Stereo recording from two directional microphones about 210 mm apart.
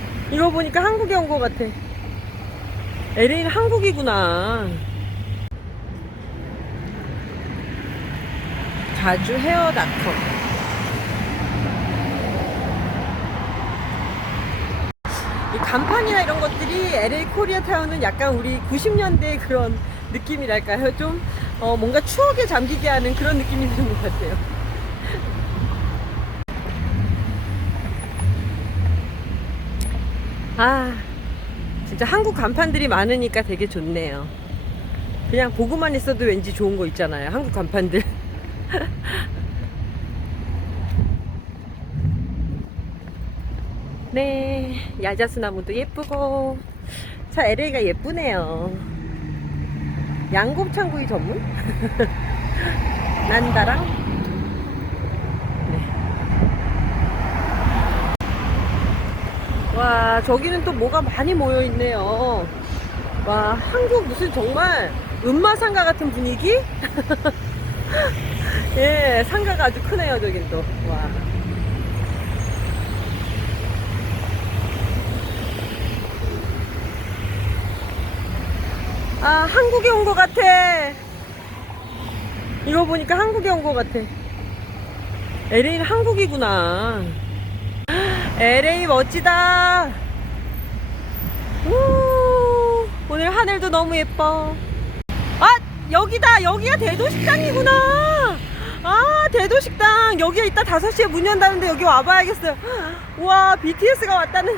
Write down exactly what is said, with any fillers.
이거 보니까 한국에 온 것 같아. 엘에이는 한국이구나. 자주헤어 닷컴. 이 간판이나 이런 것들이 엘에이 코리아타운은 약간 우리 구십 년대 그런 느낌이랄까요? 좀 어, 뭔가 추억에 잠기게 하는 그런 느낌이 드는 것 같아요. 아, 진짜 한국 간판들이 많으니까 되게 좋네요. 그냥 보고만 있어도 왠지 좋은 거 있잖아요, 한국 간판들. 네, 야자수나무도 예쁘고. 참 엘에이가 예쁘네요. 양곱창구이 전문? 난다랑. 네. 와, 저기는 또 뭐가 많이 모여있네요. 와, 한국 무슨 정말 음마상가 같은 분위기? 예, 상가가 아주 크네요, 저긴 또. 와. 아, 한국에 온 것 같아. 이거 보니까 한국에 온 것 같아. 엘에이는 한국이구나. 엘에이 멋지다. 우, 오늘 하늘도 너무 예뻐. 아, 여기다. 여기가 대도식당이구나. 아, 대도식당. 여기가 이따 다섯 시에 문 연다는데 여기 와봐야겠어요. 우와, 비티에스가 왔다는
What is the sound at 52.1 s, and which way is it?
Vehicle, 50° left (ahead or behind).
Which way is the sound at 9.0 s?
Centre (ahead or behind).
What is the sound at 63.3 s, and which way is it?
Speech, 15° left (ahead or behind).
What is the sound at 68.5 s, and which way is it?
Speech, 10° left (ahead or behind).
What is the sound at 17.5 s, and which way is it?
A woman's voice, 5° left (ahead or behind).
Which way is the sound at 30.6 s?
5° left (ahead or behind).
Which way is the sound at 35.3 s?
10° left (ahead or behind).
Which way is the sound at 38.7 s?
10° left (ahead or behind).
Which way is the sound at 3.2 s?
10° left (ahead or behind).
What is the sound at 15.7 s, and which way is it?
Speech, 5° left (ahead or behind).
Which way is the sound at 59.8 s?
10° left (ahead or behind).